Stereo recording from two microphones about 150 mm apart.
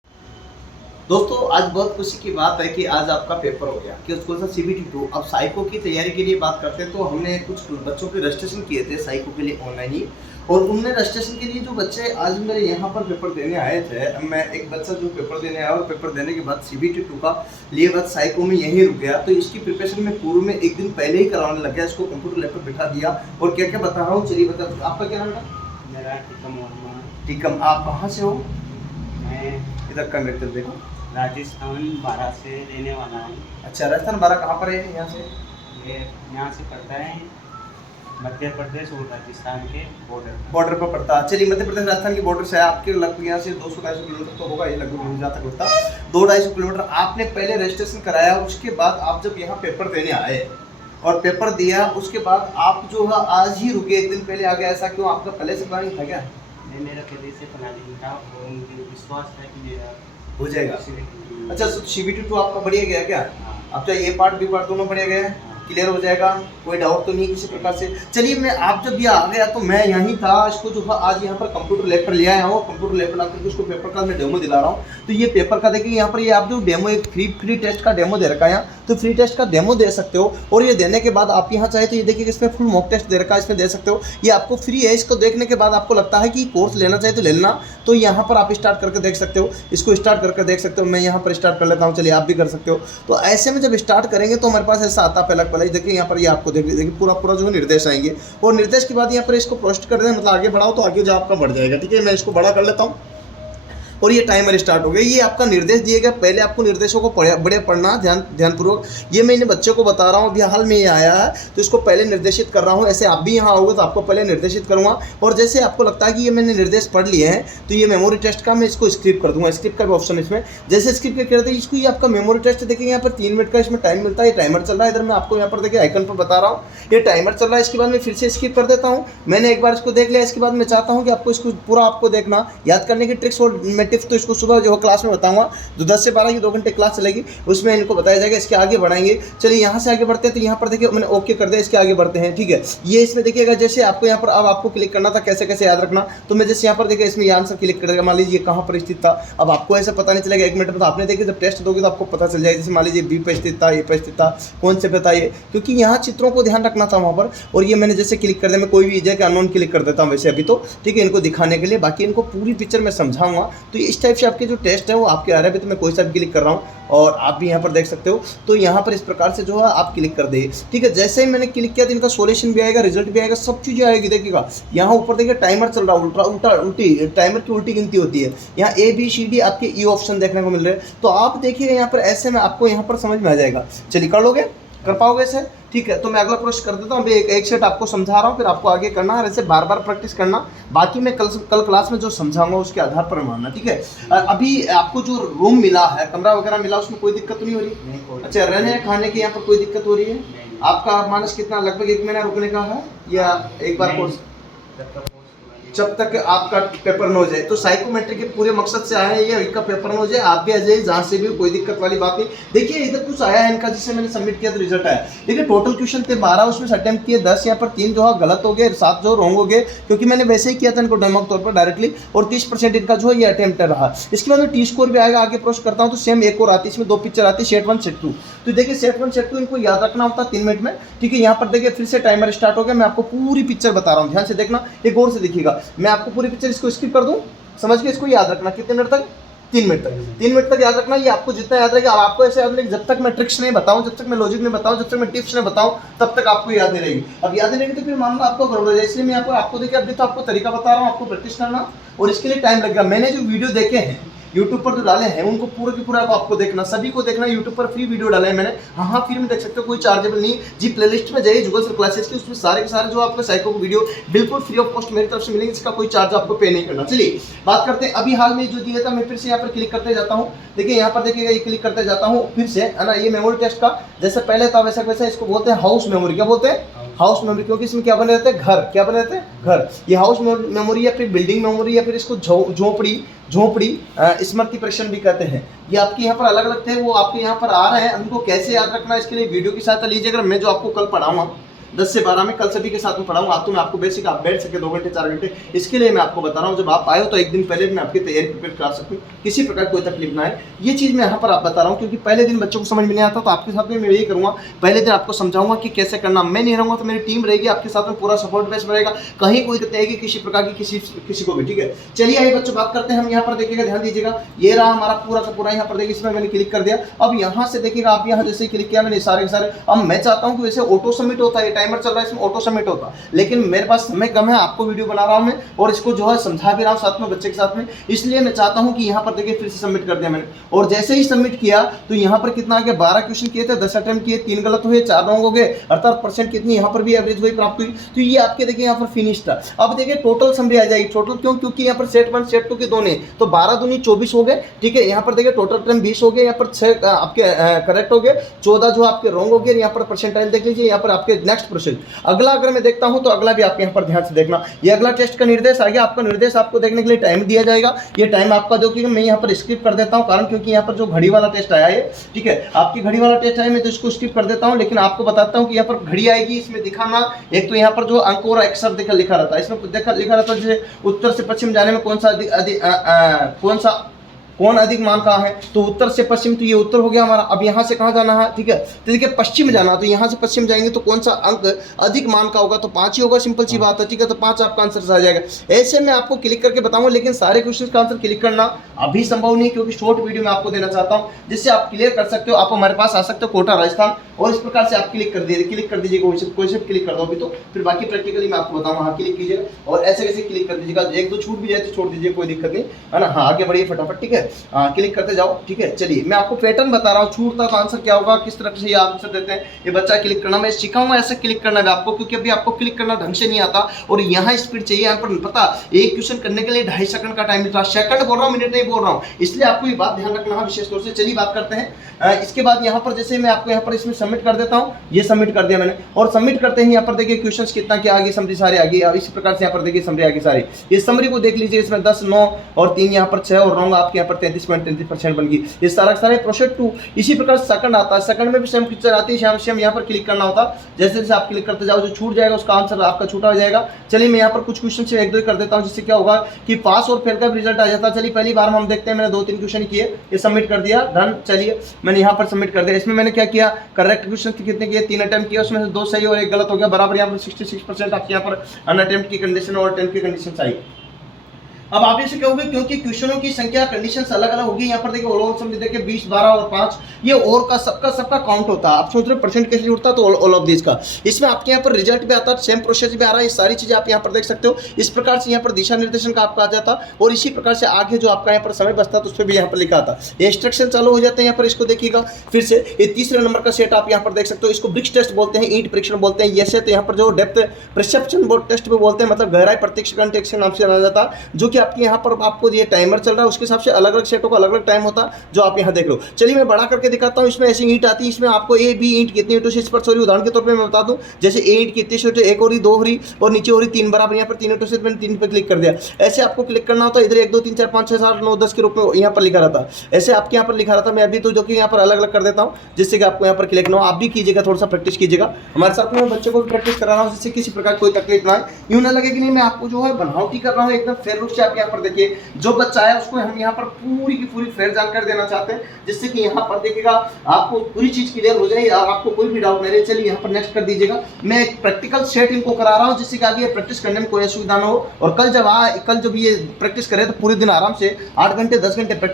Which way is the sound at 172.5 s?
60° right (ahead or behind).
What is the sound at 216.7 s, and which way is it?
Speech, 35° right (ahead or behind).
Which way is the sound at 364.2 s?
20° right (ahead or behind).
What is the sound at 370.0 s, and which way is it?
A man's voice, 5° right (ahead or behind).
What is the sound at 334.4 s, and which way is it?
Speech, 30° right (ahead or behind).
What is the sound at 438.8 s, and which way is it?
Speech, 15° right (ahead or behind).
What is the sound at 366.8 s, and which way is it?
A man's voice, 10° left (ahead or behind).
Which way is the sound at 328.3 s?
5° left (ahead or behind).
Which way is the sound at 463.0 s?
Centre (ahead or behind).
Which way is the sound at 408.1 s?
5° right (ahead or behind).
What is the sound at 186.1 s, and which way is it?
A man's voice, 25° right (ahead or behind).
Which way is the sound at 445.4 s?
25° right (ahead or behind).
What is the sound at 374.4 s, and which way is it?
Speech, 20° right (ahead or behind).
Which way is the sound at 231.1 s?
40° right (ahead or behind).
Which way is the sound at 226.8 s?
45° right (ahead or behind).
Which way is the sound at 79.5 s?
40° right (ahead or behind).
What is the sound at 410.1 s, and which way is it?
A man's voice, 10° right (ahead or behind).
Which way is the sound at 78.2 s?
20° right (ahead or behind).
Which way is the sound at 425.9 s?
25° right (ahead or behind).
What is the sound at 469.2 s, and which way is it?
Speech, 55° right (ahead or behind).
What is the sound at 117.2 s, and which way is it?
Speech, 70° right (ahead or behind).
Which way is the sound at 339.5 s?
25° right (ahead or behind).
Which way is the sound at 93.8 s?
75° right (ahead or behind).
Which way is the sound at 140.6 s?
45° right (ahead or behind).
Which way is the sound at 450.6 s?
20° right (ahead or behind).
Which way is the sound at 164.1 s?
60° right (ahead or behind).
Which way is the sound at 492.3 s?
55° right (ahead or behind).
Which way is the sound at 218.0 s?
50° right (ahead or behind).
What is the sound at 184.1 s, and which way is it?
A man's voice, 40° right (ahead or behind).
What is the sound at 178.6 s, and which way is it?
Speech, 45° right (ahead or behind).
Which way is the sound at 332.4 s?
25° right (ahead or behind).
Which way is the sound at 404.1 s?
25° right (ahead or behind).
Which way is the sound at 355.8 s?
25° right (ahead or behind).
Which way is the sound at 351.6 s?
30° right (ahead or behind).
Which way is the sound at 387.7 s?
25° right (ahead or behind).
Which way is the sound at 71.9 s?
Centre (ahead or behind).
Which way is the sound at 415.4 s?
15° left (ahead or behind).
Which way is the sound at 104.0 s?
90° right.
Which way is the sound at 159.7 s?
70° right (ahead or behind).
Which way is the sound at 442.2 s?
20° right (ahead or behind).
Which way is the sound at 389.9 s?
5° right (ahead or behind).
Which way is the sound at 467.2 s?
30° right (ahead or behind).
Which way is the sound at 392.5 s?
10° right (ahead or behind).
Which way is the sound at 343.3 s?
25° right (ahead or behind).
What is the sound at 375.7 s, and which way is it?
A man's voice, 25° right (ahead or behind).